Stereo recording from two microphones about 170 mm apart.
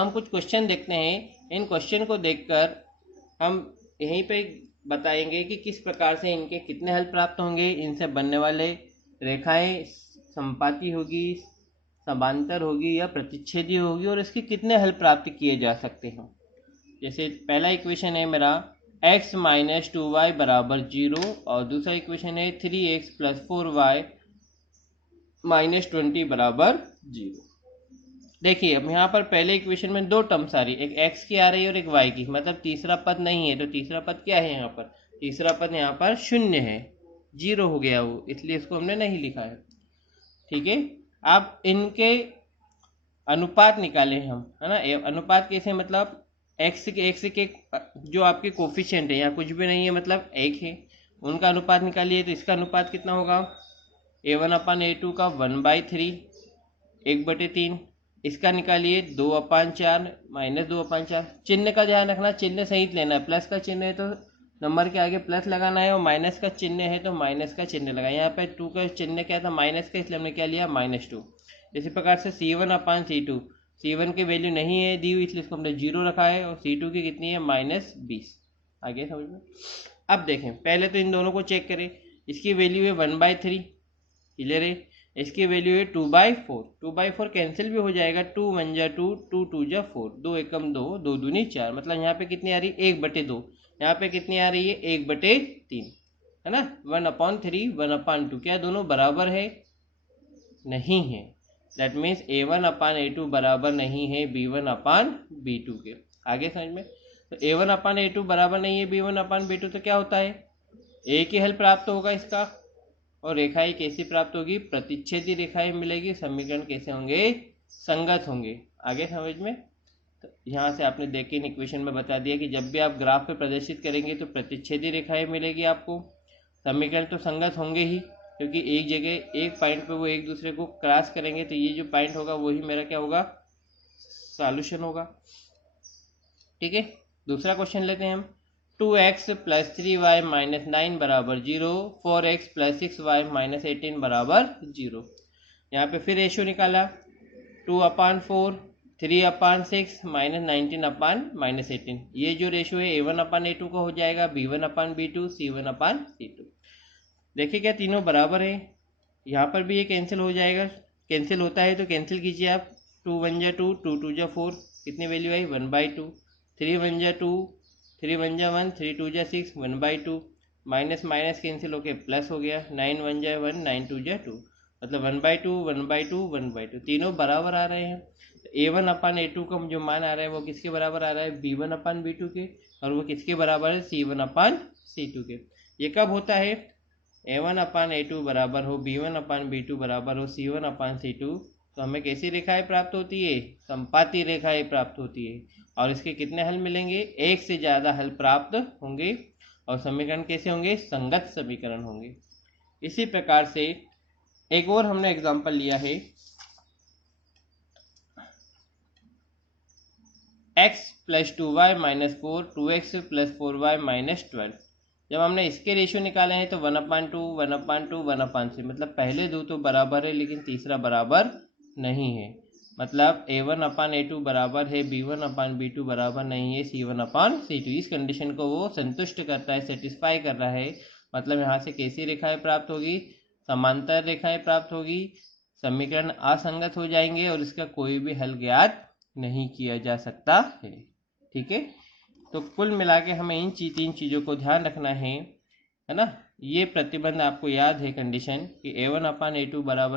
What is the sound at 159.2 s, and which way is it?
A man's voice, 45° left (ahead or behind).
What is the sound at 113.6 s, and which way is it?
Speech, 35° left (ahead or behind).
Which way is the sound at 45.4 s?
35° left (ahead or behind).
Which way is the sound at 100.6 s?
40° left (ahead or behind).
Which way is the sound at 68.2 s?
40° left (ahead or behind).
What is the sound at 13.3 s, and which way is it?
Speech, 25° left (ahead or behind).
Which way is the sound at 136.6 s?
35° left (ahead or behind).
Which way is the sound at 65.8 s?
40° left (ahead or behind).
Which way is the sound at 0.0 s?
30° left (ahead or behind).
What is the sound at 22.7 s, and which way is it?
Speech, 30° left (ahead or behind).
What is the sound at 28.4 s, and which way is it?
Speech, 35° left (ahead or behind).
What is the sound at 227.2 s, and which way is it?
Speech, 30° left (ahead or behind).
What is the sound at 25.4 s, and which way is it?
Speech, 30° left (ahead or behind).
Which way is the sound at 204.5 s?
30° left (ahead or behind).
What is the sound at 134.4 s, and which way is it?
Speech, 40° left (ahead or behind).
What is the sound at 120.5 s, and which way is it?
Speech, 40° left (ahead or behind).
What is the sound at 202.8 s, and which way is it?
A man's voice, 40° left (ahead or behind).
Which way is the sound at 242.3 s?
25° left (ahead or behind).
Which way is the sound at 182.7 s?
40° left (ahead or behind).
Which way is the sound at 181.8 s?
25° left (ahead or behind).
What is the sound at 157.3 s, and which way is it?
Speech, 45° left (ahead or behind).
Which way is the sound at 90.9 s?
35° left (ahead or behind).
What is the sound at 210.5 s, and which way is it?
Speech, 35° left (ahead or behind).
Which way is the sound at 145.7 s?
40° left (ahead or behind).